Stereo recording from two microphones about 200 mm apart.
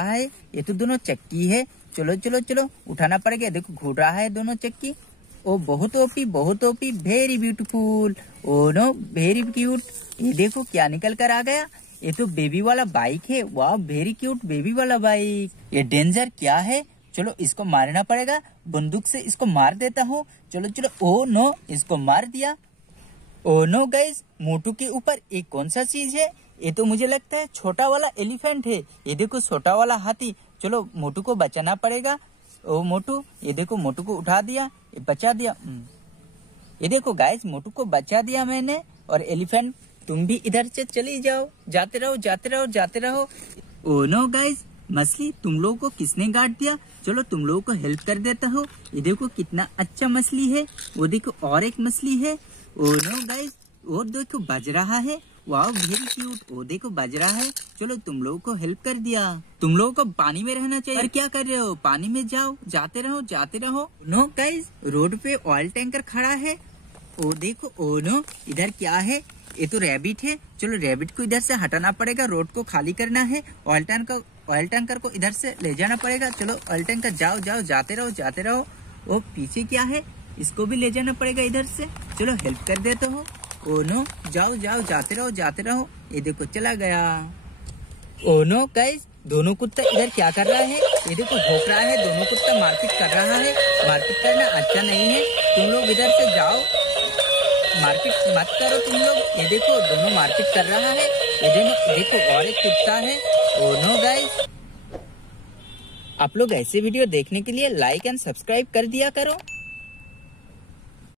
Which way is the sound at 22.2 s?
40° right (ahead or behind).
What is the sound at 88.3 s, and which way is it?
Speech, 45° left (ahead or behind).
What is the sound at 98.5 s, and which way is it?
Speech, 20° right (ahead or behind).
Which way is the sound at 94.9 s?
35° right (ahead or behind).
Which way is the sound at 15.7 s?
40° right (ahead or behind).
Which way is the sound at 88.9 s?
45° left (ahead or behind).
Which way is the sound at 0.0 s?
50° left (ahead or behind).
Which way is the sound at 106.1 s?
40° left (ahead or behind).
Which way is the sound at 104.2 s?
20° right (ahead or behind).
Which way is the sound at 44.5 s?
30° right (ahead or behind).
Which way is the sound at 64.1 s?
50° right (ahead or behind).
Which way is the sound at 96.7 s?
25° right (ahead or behind).